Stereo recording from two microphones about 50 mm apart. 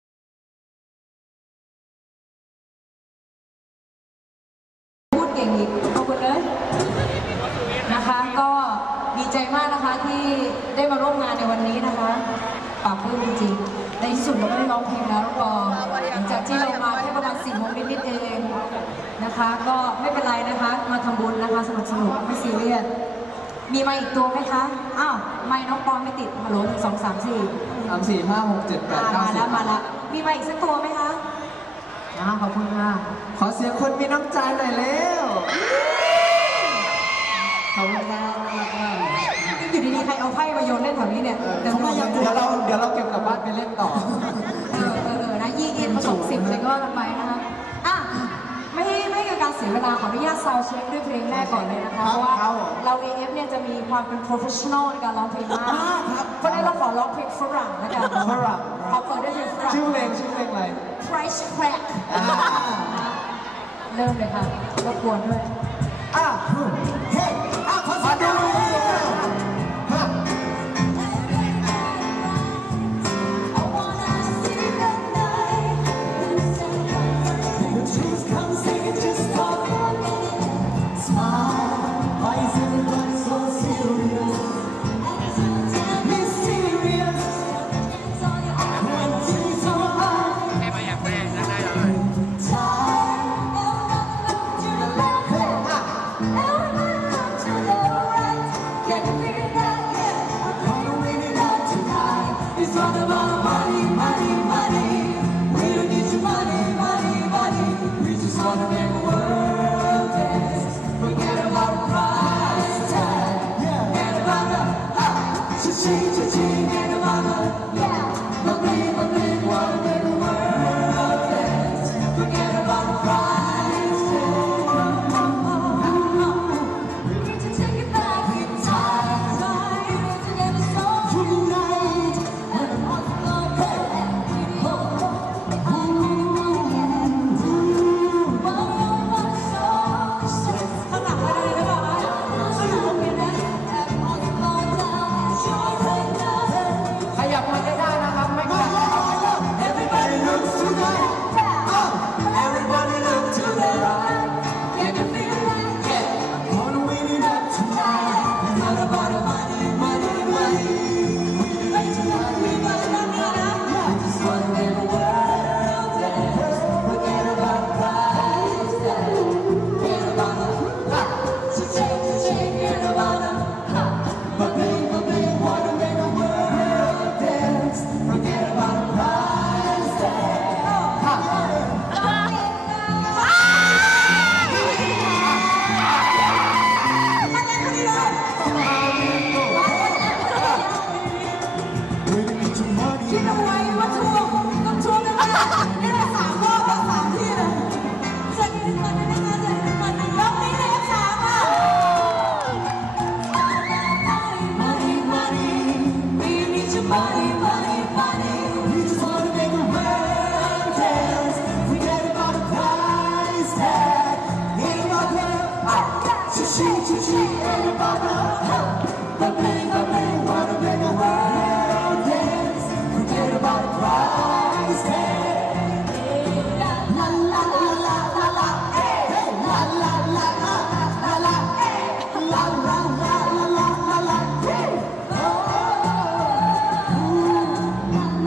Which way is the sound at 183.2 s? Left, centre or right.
Centre.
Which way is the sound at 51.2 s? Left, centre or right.
Left.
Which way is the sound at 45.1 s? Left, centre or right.
Left.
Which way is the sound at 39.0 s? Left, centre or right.
Right.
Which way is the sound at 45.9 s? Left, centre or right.
Left.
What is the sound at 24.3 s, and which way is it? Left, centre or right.
A woman's voice, left.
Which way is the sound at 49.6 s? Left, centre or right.
Left.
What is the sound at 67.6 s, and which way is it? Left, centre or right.
Music, left.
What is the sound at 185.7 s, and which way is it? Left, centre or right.
Music, right.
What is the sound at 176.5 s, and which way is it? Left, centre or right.
Music, left.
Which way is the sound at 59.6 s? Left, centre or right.
Left.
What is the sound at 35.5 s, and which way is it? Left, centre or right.
Crowd, centre.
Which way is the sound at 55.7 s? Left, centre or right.
Left.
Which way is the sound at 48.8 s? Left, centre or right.
Left.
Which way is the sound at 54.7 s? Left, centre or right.
Left.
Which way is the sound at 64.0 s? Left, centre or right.
Left.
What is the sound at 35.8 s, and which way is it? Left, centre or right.
Whoop, right.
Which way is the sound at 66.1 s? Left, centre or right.
Left.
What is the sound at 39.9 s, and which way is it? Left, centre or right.
A woman's voice, left.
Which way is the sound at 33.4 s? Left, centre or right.
Left.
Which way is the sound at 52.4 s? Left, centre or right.
Left.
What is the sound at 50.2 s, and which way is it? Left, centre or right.
A man's voice, left.